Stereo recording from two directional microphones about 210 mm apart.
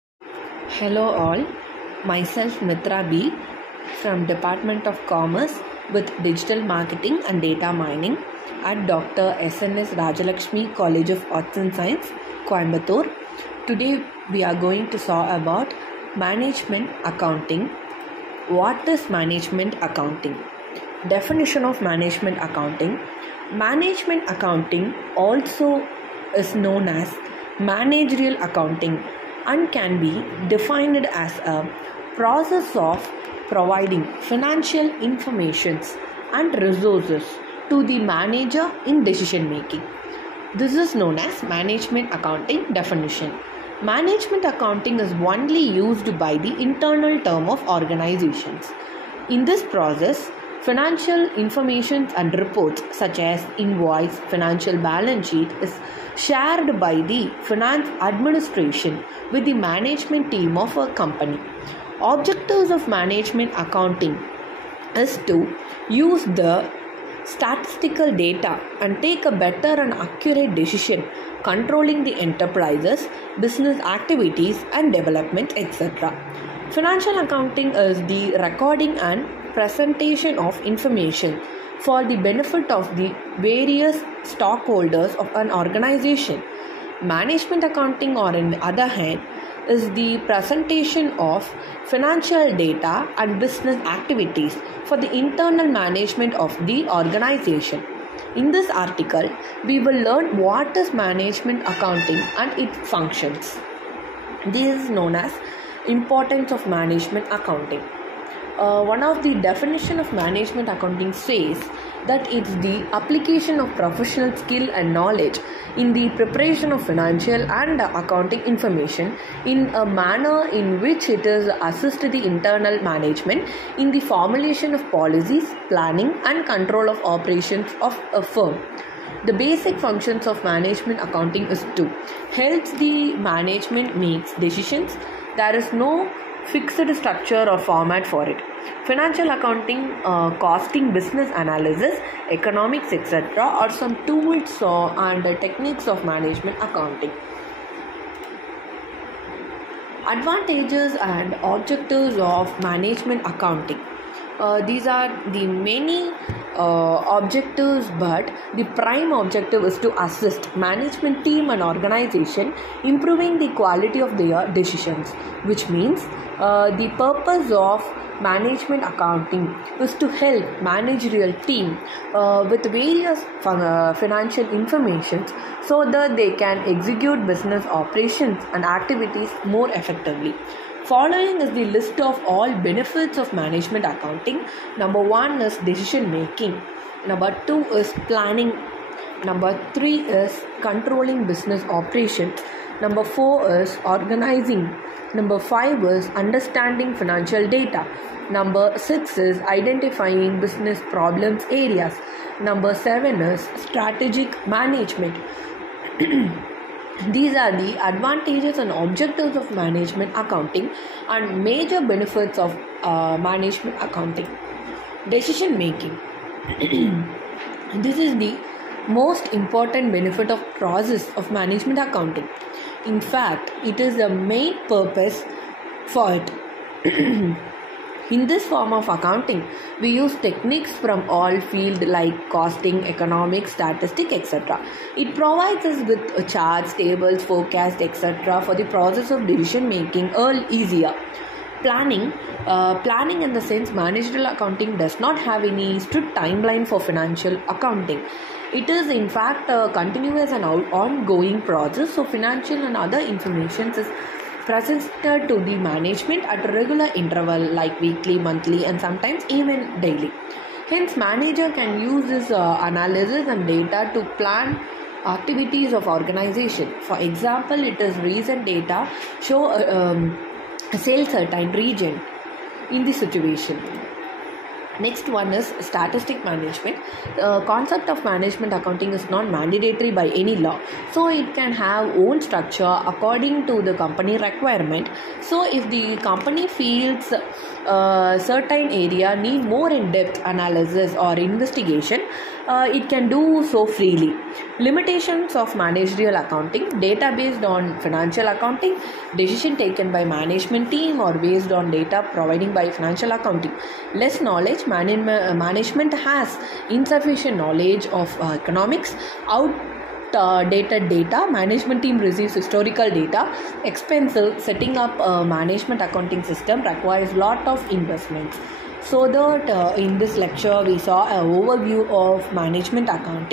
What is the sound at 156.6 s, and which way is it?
A woman's voice, 25° right (ahead or behind).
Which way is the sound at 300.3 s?
30° right (ahead or behind).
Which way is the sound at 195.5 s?
25° right (ahead or behind).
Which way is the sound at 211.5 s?
25° right (ahead or behind).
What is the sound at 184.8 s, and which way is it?
A woman's voice, 25° right (ahead or behind).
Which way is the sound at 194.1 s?
25° right (ahead or behind).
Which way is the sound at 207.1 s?
20° right (ahead or behind).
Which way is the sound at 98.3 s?
20° right (ahead or behind).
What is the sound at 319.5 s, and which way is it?
A woman's voice, 30° right (ahead or behind).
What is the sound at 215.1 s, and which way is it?
Speech, 30° right (ahead or behind).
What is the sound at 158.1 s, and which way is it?
A woman's voice, 20° right (ahead or behind).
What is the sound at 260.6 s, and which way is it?
A woman's voice, 20° right (ahead or behind).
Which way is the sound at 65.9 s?
15° right (ahead or behind).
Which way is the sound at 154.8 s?
25° right (ahead or behind).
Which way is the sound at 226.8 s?
20° right (ahead or behind).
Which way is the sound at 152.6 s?
20° right (ahead or behind).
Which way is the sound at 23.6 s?
15° right (ahead or behind).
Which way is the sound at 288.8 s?
20° right (ahead or behind).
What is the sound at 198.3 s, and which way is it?
A woman's voice, 20° right (ahead or behind).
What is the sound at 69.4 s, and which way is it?
A woman's voice, 20° right (ahead or behind).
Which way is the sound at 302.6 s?
25° right (ahead or behind).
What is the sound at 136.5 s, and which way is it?
Speech, 5° right (ahead or behind).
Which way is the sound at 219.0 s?
10° right (ahead or behind).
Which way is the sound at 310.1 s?
25° right (ahead or behind).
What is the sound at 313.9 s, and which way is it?
A woman's voice, 25° right (ahead or behind).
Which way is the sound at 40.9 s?
25° right (ahead or behind).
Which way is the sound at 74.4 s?
20° right (ahead or behind).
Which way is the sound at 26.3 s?
15° right (ahead or behind).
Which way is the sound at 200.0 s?
15° right (ahead or behind).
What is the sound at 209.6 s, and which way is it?
Speech, 25° right (ahead or behind).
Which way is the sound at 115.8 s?
20° right (ahead or behind).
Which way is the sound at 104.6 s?
20° right (ahead or behind).